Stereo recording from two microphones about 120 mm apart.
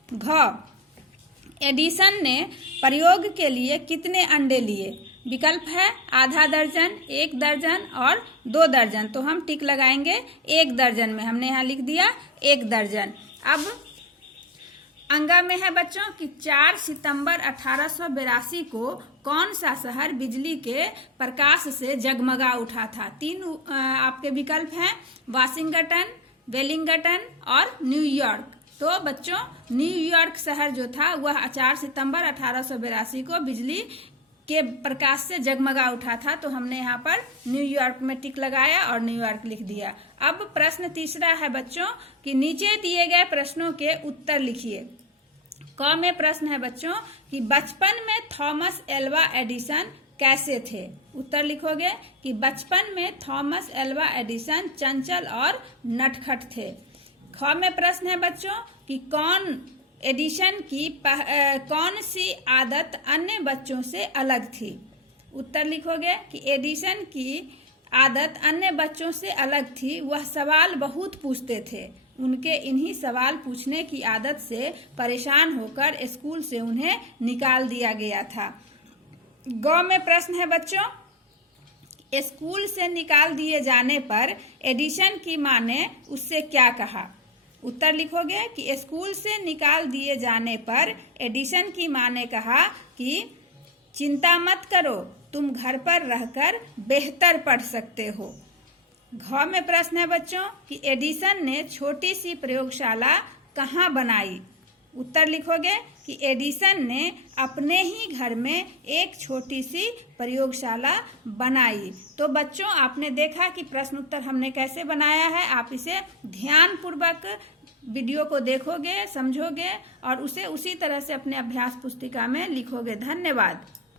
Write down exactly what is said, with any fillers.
घ एडिसन ने प्रयोग के लिए कितने अंडे लिए? विकल्प है आधा दर्जन, एक दर्जन और दो दर्जन। तो हम टिक लगाएंगे एक दर्जन में, हमने यहाँ लिख दिया एक दर्जन। अब अंगा में है बच्चों कि चार सितंबर अठारह सौ बिरासी को कौन सा शहर बिजली के प्रकाश से जगमगा उठा था? तीन आपके विकल्प हैं वाशिंगटन, वेलिंगटन और न्यूयॉर्क। तो बच्चों न्यूयॉर्क शहर जो था वह चार सितंबर अठारह सौ बिरासी को बिजली के प्रकाश से जगमगा उठा था। तो हमने यहाँ पर न्यूयॉर्क में टिक लगाया और न्यूयॉर्क लिख दिया। अब प्रश्न तीसरा है बच्चों कि नीचे दिए गए प्रश्नों के उत्तर लिखिए। क में प्रश्न है बच्चों कि बचपन में थॉमस एल्वा एडिसन कैसे थे? उत्तर लिखोगे कि बचपन में थॉमस एल्वा एडिसन चंचल और नटखट थे। ख में प्रश्न है बच्चों कि कौन एडिसन की पह, कौन सी आदत अन्य बच्चों से अलग थी? उत्तर लिखोगे कि एडिसन की आदत अन्य बच्चों से अलग थी, वह सवाल बहुत पूछते थे। उनके इन्हीं सवाल पूछने की आदत से परेशान होकर स्कूल से उन्हें निकाल दिया गया था। ग में प्रश्न है बच्चों स्कूल से निकाल दिए जाने पर एडिसन की मां ने उससे क्या कहा? उत्तर लिखोगे कि स्कूल से निकाल दिए जाने पर एडिसन की मां ने कहा कि चिंता मत करो, तुम घर पर रहकर बेहतर पढ़ सकते हो। घ में प्रश्न है बच्चों कि एडिसन ने छोटी सी प्रयोगशाला कहाँ बनाई? उत्तर लिखोगे कि एडिसन ने अपने ही घर में एक छोटी सी प्रयोगशाला बनाई। तो बच्चों आपने देखा कि प्रश्न उत्तर हमने कैसे बनाया है। आप इसे ध्यान पूर्वक वीडियो को देखोगे, समझोगे और उसे उसी तरह से अपने अभ्यास पुस्तिका में लिखोगे। धन्यवाद।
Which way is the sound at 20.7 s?
50° right (ahead or behind).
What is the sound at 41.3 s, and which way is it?
A woman's voice, 55° right (ahead or behind).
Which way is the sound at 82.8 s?
60° right (ahead or behind).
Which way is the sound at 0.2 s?
60° right (ahead or behind).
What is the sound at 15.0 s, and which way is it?
A woman's voice, 35° right (ahead or behind).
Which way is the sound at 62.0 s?
60° right (ahead or behind).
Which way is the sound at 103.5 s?
65° right (ahead or behind).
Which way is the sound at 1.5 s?
60° right (ahead or behind).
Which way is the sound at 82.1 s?
65° right (ahead or behind).